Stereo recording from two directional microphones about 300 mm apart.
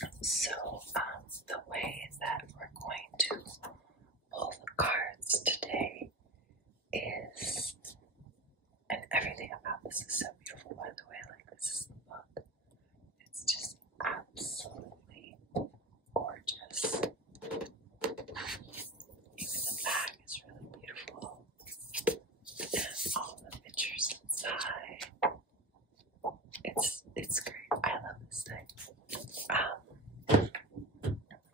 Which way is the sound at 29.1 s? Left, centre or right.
Centre.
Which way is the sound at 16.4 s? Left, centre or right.
Centre.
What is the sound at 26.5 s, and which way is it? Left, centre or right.
Whispering, centre.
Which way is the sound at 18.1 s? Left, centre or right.
Centre.